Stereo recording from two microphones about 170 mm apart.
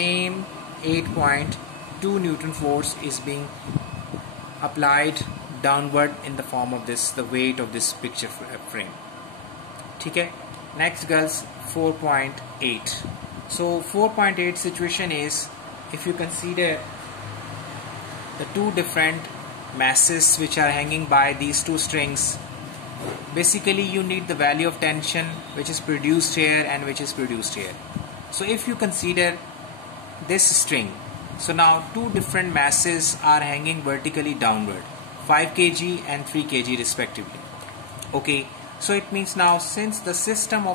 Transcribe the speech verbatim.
Same eight point two Newton force is being applied downward in the form of this, the weight of this picture frame. Okay. Next girls, four point eight. So four point eight situation is, if you consider the two different masses which are hanging by these two strings, basically you need the value of tension which is produced here and which is produced here. So if you consider this string, so now two different masses are hanging vertically downward, five kilograms and three kilograms respectively. Okay, so it means now since the system of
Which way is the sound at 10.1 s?
75° left (ahead or behind).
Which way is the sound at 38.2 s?
65° left (ahead or behind).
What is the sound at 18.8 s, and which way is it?
Speech, 65° left (ahead or behind).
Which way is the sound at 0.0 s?
75° left (ahead or behind).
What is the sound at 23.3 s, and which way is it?
Speech, 65° left (ahead or behind).